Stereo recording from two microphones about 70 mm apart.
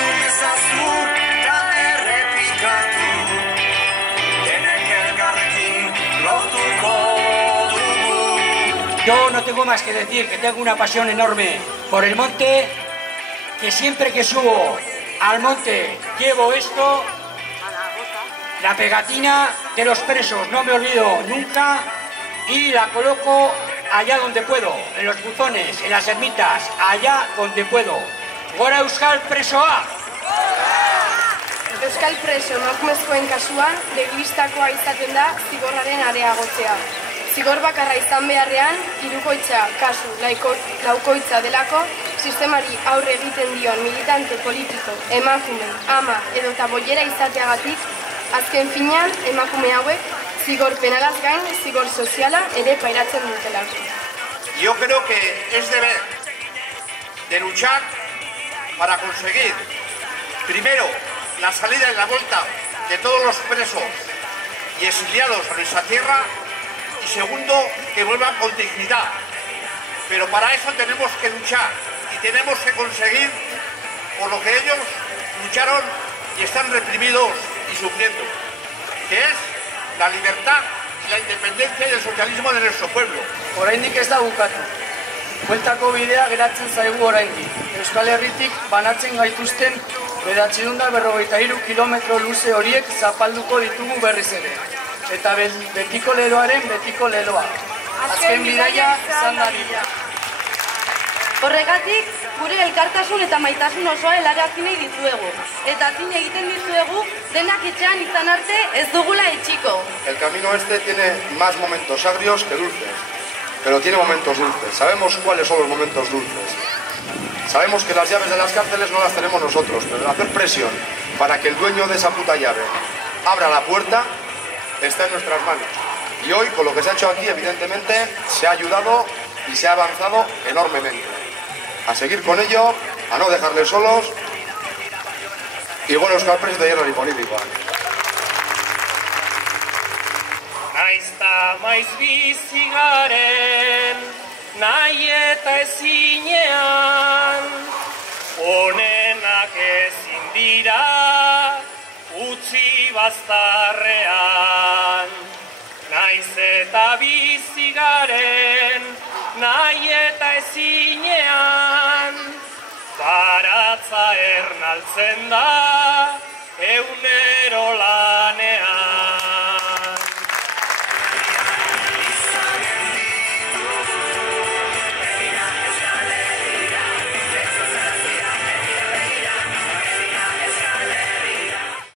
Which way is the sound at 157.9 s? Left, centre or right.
Right.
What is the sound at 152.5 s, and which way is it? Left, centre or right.
Music, right.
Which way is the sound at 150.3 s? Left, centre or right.
Right.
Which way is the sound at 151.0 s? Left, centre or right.
Right.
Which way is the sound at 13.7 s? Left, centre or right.
Right.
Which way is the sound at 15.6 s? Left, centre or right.
Right.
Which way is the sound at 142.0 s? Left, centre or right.
Right.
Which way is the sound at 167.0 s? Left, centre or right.
Right.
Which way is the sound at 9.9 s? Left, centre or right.
Right.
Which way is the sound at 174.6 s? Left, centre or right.
Centre.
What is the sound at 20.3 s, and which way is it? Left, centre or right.
A man's voice, centre.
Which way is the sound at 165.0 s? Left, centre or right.
Right.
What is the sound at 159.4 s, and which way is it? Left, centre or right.
Speech, right.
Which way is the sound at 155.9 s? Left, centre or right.
Right.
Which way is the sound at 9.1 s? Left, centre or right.
Centre.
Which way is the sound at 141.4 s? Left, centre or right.
Right.